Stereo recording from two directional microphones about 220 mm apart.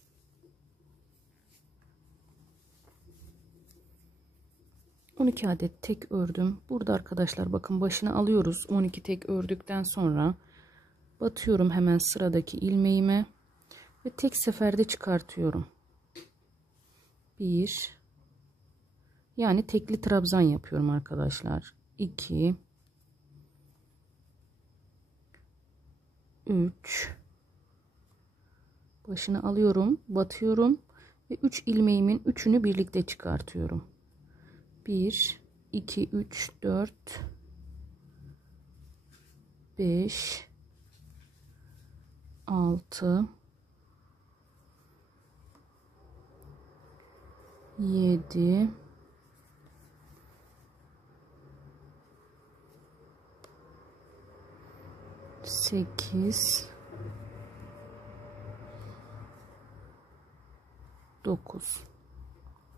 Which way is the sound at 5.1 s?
10° right (ahead or behind).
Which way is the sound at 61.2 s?
15° right (ahead or behind).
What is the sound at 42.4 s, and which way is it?
Speech, 20° right (ahead or behind).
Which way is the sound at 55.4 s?
15° right (ahead or behind).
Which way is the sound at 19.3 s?
15° right (ahead or behind).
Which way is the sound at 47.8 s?
15° right (ahead or behind).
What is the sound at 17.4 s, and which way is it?
Speech, 10° right (ahead or behind).